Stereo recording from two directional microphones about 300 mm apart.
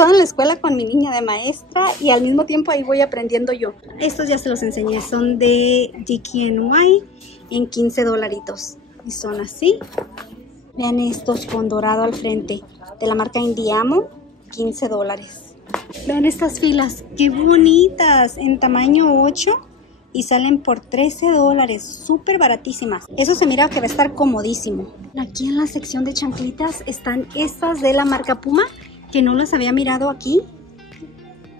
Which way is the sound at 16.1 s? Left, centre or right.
Centre.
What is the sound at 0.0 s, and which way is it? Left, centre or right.
A woman's voice, centre.